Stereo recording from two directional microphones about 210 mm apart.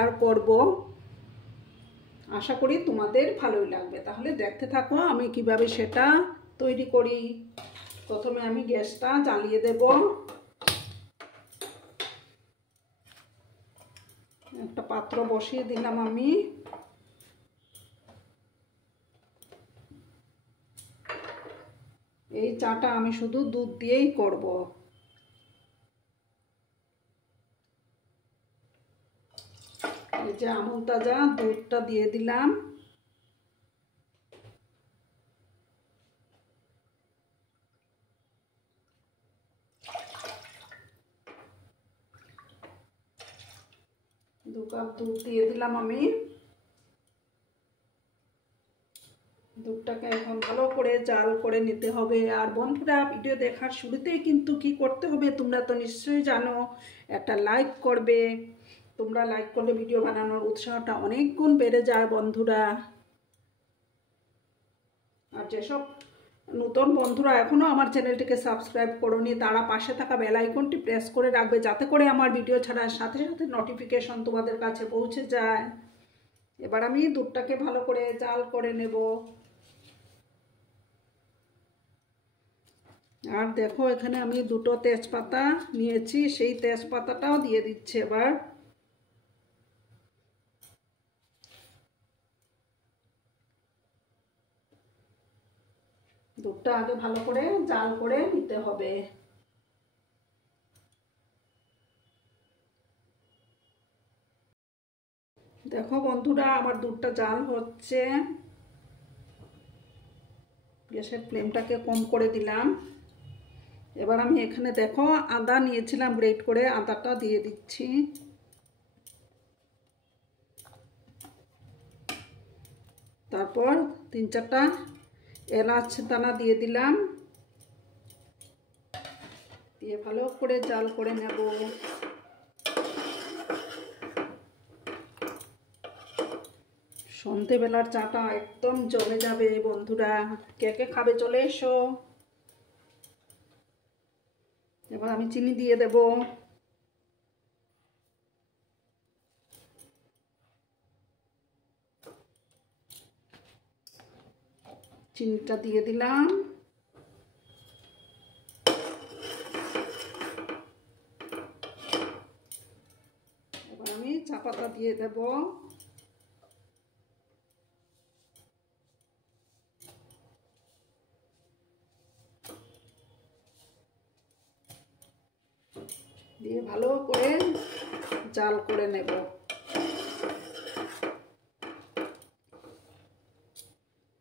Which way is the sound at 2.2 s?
55° left (ahead or behind).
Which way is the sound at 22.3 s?
50° left (ahead or behind).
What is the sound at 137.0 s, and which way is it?
Speech, 55° left (ahead or behind).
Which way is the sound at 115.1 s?
50° left (ahead or behind).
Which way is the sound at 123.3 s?
55° left (ahead or behind).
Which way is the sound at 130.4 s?
50° left (ahead or behind).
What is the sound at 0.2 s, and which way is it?
Speech, 45° left (ahead or behind).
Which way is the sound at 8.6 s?
50° left (ahead or behind).